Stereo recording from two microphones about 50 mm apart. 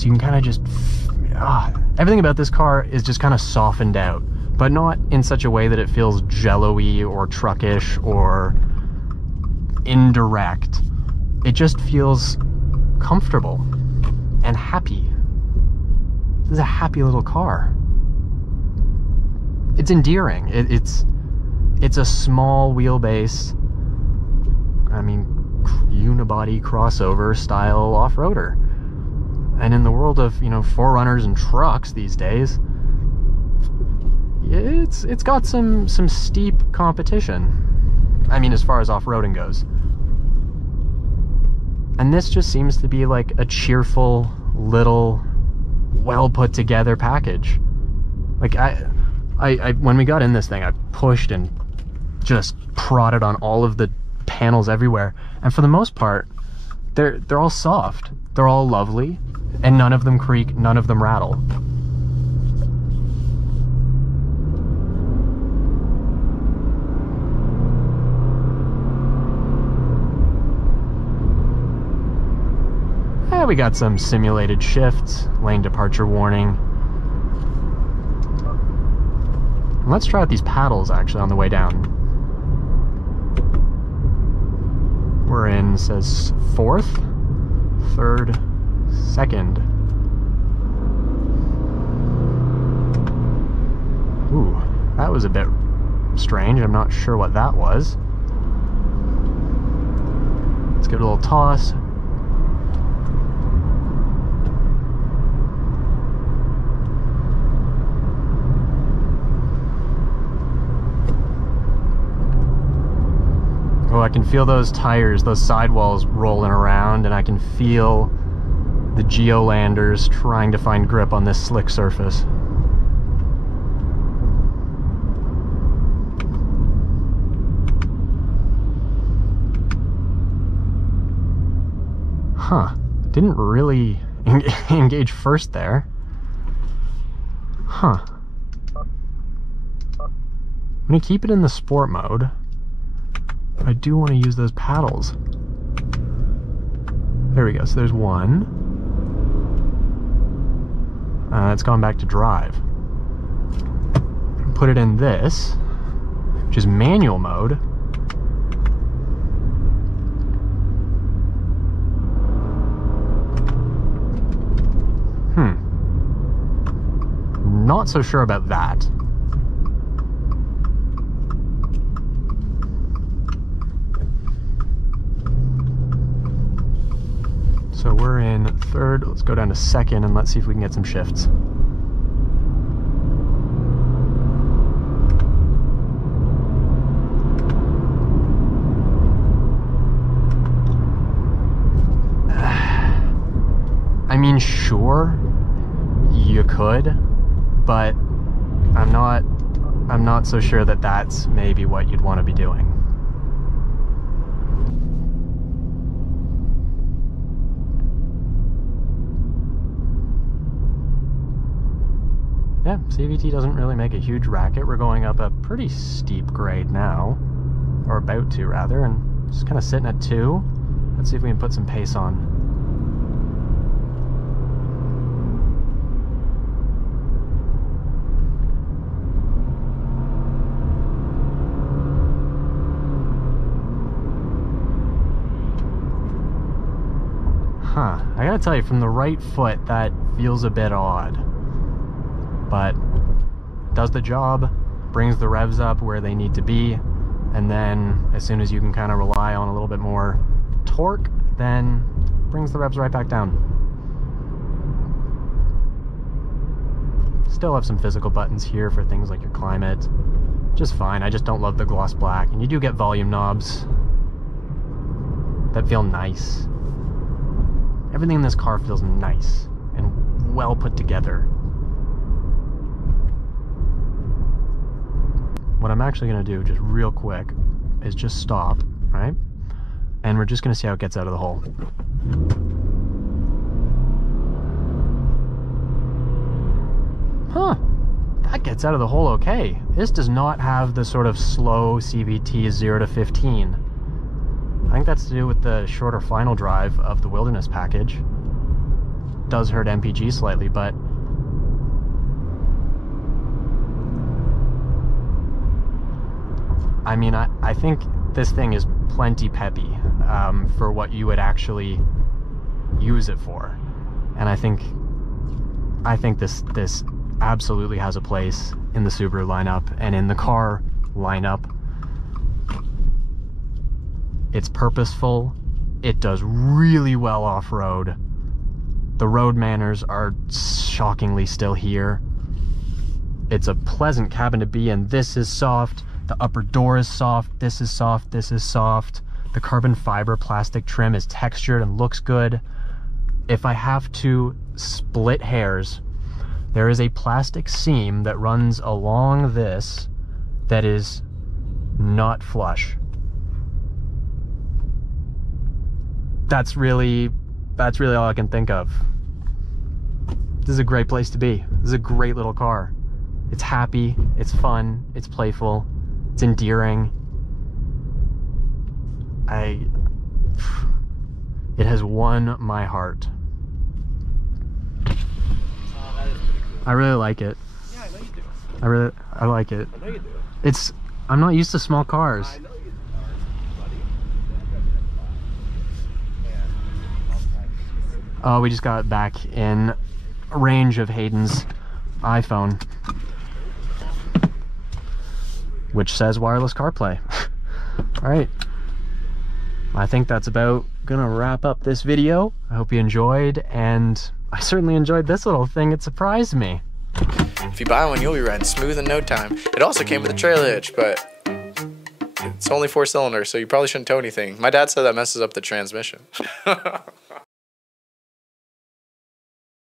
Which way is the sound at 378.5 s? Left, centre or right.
Centre.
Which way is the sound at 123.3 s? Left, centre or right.
Left.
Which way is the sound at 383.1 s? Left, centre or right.
Centre.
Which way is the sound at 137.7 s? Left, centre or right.
Centre.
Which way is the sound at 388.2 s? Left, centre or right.
Centre.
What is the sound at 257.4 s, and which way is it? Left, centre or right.
Speech, centre.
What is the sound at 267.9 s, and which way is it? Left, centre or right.
Speech, centre.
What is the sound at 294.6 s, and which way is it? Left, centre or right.
Speech, centre.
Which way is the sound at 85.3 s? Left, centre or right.
Centre.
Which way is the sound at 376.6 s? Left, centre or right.
Centre.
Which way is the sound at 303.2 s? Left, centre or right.
Centre.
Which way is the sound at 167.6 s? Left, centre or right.
Centre.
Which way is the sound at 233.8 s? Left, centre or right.
Centre.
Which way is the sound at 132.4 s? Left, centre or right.
Centre.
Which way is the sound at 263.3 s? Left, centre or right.
Centre.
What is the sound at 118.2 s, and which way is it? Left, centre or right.
Vehicle, centre.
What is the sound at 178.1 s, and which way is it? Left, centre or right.
Speech, centre.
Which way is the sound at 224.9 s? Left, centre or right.
Centre.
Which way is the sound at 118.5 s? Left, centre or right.
Left.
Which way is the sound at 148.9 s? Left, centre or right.
Centre.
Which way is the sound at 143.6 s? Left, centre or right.
Centre.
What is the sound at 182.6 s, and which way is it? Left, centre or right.
Vehicle, left.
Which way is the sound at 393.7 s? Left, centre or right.
Centre.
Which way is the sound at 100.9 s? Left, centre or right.
Centre.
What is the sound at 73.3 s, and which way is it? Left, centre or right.
Speech, centre.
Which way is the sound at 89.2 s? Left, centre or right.
Centre.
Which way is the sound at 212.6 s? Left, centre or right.
Centre.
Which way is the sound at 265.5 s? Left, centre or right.
Centre.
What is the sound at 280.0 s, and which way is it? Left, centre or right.
Speech, centre.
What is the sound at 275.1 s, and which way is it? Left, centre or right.
Speech, centre.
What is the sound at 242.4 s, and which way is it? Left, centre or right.
Speech, centre.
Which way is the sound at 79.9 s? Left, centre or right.
Centre.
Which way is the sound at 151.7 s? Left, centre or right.
Centre.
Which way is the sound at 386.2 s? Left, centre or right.
Centre.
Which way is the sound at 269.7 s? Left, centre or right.
Centre.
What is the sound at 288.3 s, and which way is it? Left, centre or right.
Speech, centre.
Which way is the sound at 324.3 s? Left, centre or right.
Centre.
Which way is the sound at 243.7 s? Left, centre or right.
Centre.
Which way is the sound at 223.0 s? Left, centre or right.
Centre.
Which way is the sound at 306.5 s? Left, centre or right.
Centre.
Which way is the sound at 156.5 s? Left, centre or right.
Centre.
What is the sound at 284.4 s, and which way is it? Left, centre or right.
Music, centre.